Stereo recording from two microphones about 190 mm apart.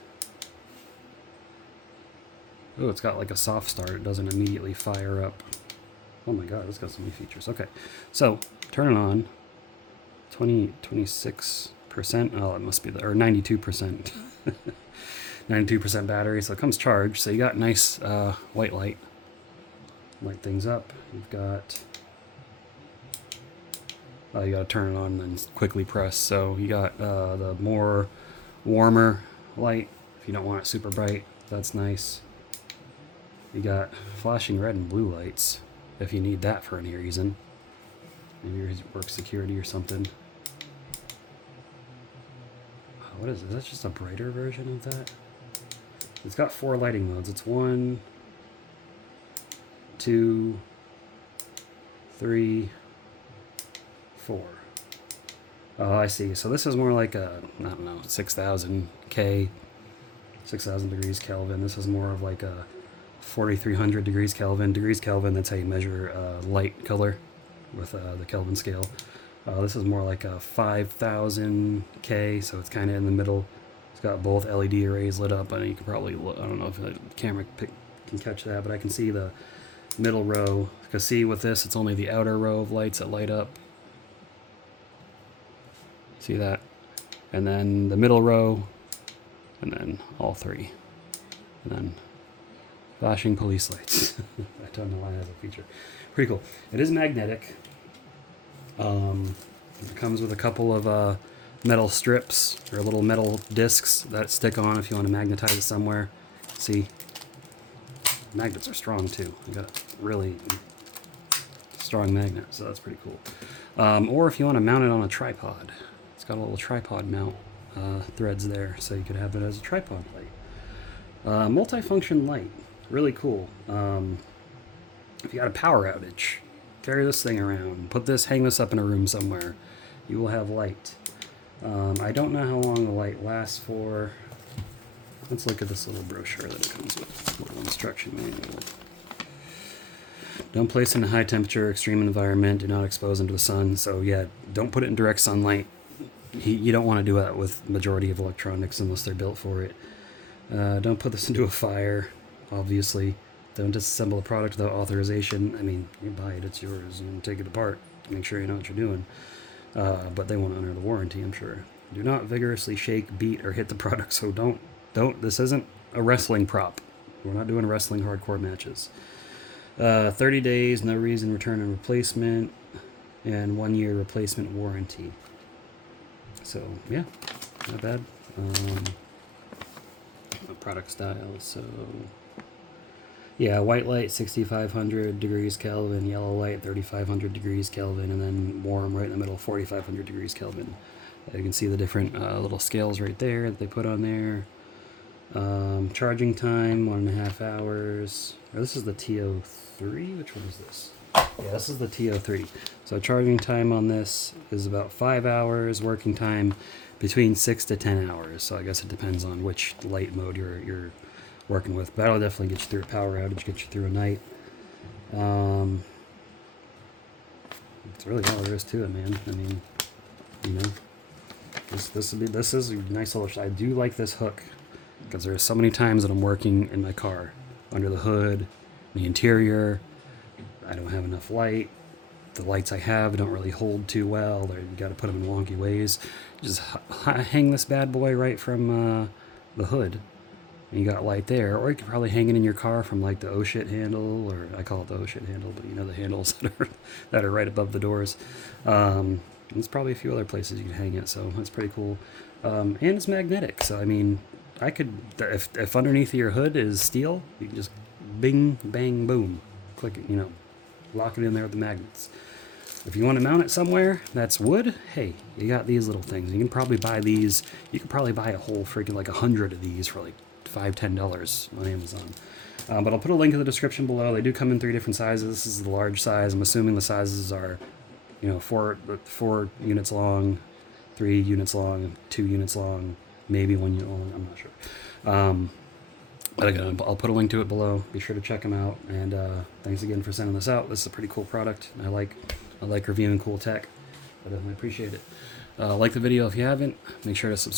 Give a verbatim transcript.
Oh, it's got like a soft start. It doesn't immediately fire up. Oh my god, it's got so many features. Okay, so turn it on. twenty, twenty-six percent. Oh, it must be the, or ninety-two percent. ninety-two percent battery, so it comes charged. So you got nice uh, white light. Light things up. You've got. Oh, you got to turn it on and then quickly press. So you got uh, the more warmer light if you don't want it super bright. That's nice. You got flashing red and blue lights if you need that for any reason. Maybe your work security or something. What is it? Is that just a brighter version of that? It's got four lighting modes. It's one, two, three, four. Oh, I see. So this is more like a, I don't know, six thousand K, six thousand degrees Kelvin. This is more of like a forty-three hundred degrees Kelvin. Degrees Kelvin, that's how you measure uh, light color with uh, the Kelvin scale. Uh, this is more like a five thousand K, so it's kind of in the middle. It's got both L E D arrays lit up, and you can probably look, I don't know if the camera pick, can catch that, but I can see the middle row. Because see, with this, it's only the outer row of lights that light up. See that? And then the middle row, and then all three. And then flashing police lights. I don't know why it has a feature. Pretty cool. It is magnetic. Um, it comes with a couple of uh, metal strips or little metal discs that stick on if you want to magnetize it somewhere. See, magnets are strong too. I got a really strong magnet, so that's pretty cool. Um, or if you want to mount it on a tripod, it's got a little tripod mount uh, threads there, so you could have it as a tripod light. Uh, multi-function light, really cool. Um, if you got a power outage, carry this thing around, put this, hang this up in a room somewhere. You will have light. Um, I don't know how long the light lasts for. Let's look at this little brochure that it comes with. Little instruction manual. Don't place in a high temperature, extreme environment. Do not expose them to the sun. So yeah, don't put it in direct sunlight. You don't want to do that with majority of electronics unless they're built for it. Uh, don't put this into a fire, obviously. Don't disassemble a product without authorization. I mean, you buy it, it's yours, and take it apart to make sure you know what you're doing. Uh, but they won't honor the warranty, I'm sure. Do not vigorously shake, beat, or hit the product. So don't, don't. This isn't a wrestling prop. We're not doing wrestling hardcore matches. Uh, thirty days, no reason, return and replacement, and one year replacement warranty. So yeah, not bad. Um, product style. So. Yeah, white light, sixty-five hundred degrees Kelvin, yellow light, thirty-five hundred degrees Kelvin, and then warm right in the middle, forty-five hundred degrees Kelvin. Uh, you can see the different uh, little scales right there that they put on there. Um, charging time, one and a half hours. Oh, this is the T O three? Which one is this? Yeah, this is the T O three. So charging time on this is about five hours, working time between six to ten hours. So I guess it depends on which light mode you're, you're working with. But that'll definitely get you through a power outage, get you through a night. Um, it's really all there is to it, man. I mean, you know, this this, would be, this is a nice little, I do like this hook, because there's so many times that I'm working in my car, under the hood, the interior, I don't have enough light, the lights I have don't really hold too well, you got to put them in wonky ways. Just h hang this bad boy right from uh, the hood, and you got light there, or you could probably hang it in your car from like the oh shit handle, or I call it the oh shit handle, but you know the handles that are, that are right above the doors. Um, there's probably a few other places you can hang it, so that's pretty cool. Um, and it's magnetic, so I mean, I could, if, if underneath your hood is steel, you can just bing, bang, boom, click it, you know, lock it in there with the magnets. If you want to mount it somewhere that's wood, hey, you got these little things. You can probably buy these, you could probably buy a whole freaking like a hundred of these for like five, ten dollars on Amazon. Um, but I'll put a link in the description below. They do come in three different sizes. This is the large size. I'm assuming the sizes are, you know, four, four units long, three units long, two units long, maybe one unit long, I'm not sure. Um, but again, I'll put a link to it below. Be sure to check them out. And uh, thanks again for sending this out. This is a pretty cool product. I like I like reviewing cool tech. I definitely appreciate it. Uh, like the video if you haven't. Make sure to subscribe.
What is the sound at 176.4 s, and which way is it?
Speech, 60° left (ahead or behind).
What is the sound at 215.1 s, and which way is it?
Speech, 50° left (ahead or behind).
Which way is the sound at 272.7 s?
55° left (ahead or behind).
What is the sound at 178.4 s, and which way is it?
Speech, 60° left (ahead or behind).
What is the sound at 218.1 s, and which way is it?
Speech, 55° left (ahead or behind).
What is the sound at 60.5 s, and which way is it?
Speech, 65° left (ahead or behind).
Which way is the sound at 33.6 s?
65° left (ahead or behind).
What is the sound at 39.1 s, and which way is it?
Speech, 70° left (ahead or behind).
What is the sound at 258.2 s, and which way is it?
Speech, 70° left (ahead or behind).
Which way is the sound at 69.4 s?
70° left (ahead or behind).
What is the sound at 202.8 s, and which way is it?
Speech, 50° left (ahead or behind).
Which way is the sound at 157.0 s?
60° left (ahead or behind).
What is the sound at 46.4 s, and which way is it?
Speech, 65° left (ahead or behind).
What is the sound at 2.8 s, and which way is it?
Speech, 70° left (ahead or behind).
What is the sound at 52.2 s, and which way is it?
Speech, 65° left (ahead or behind).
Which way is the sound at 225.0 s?
65° left (ahead or behind).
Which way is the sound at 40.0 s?
25° left (ahead or behind).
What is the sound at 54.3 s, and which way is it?
Speech, 65° left (ahead or behind).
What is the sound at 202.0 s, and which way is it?
Speech, 60° left (ahead or behind).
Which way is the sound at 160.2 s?
60° left (ahead or behind).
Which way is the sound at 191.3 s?
50° left (ahead or behind).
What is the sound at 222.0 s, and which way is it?
Speech, 45° left (ahead or behind).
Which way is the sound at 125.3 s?
65° left (ahead or behind).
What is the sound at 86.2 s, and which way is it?
Speech, 50° left (ahead or behind).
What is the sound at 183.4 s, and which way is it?
Speech, 50° left (ahead or behind).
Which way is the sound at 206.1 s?
55° left (ahead or behind).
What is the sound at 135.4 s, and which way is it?
Speech, 60° left (ahead or behind).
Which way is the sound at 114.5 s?
65° left (ahead or behind).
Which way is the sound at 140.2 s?
55° left (ahead or behind).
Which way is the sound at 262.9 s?
60° left (ahead or behind).